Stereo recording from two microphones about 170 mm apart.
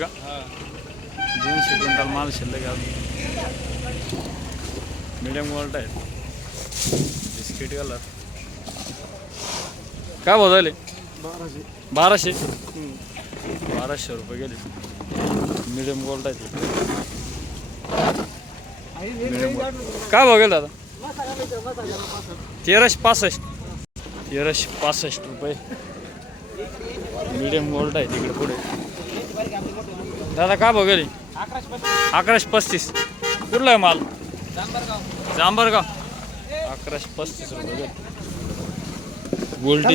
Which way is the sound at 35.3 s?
Centre (ahead or behind).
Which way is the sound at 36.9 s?
5° left (ahead or behind).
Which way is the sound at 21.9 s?
25° right (ahead or behind).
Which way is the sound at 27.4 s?
30° right (ahead or behind).